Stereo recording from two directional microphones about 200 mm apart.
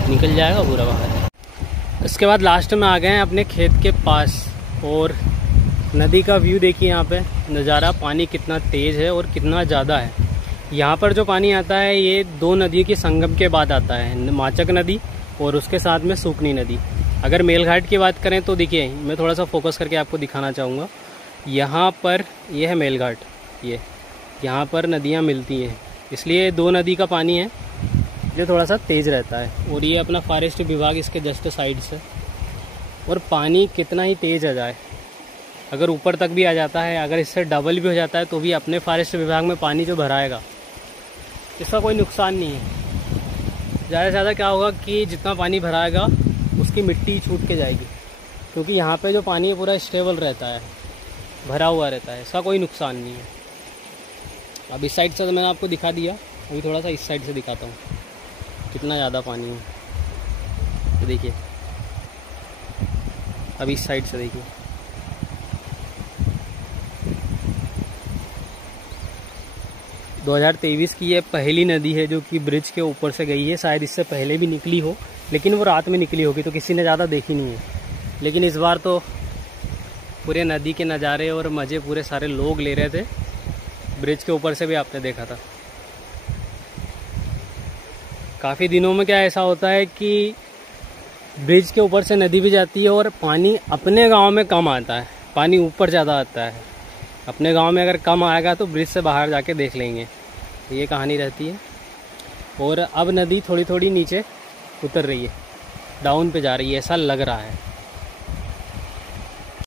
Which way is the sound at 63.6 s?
5° left (ahead or behind).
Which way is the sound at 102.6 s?
25° right (ahead or behind).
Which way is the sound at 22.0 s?
Centre (ahead or behind).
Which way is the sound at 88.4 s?
5° left (ahead or behind).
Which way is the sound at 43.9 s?
5° right (ahead or behind).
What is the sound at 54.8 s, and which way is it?
Speech, 30° left (ahead or behind).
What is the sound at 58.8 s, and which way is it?
Speech, 25° left (ahead or behind).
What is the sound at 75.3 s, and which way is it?
Speech, 10° right (ahead or behind).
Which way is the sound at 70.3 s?
15° left (ahead or behind).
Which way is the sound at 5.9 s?
10° left (ahead or behind).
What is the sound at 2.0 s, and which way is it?
Speech, centre (ahead or behind).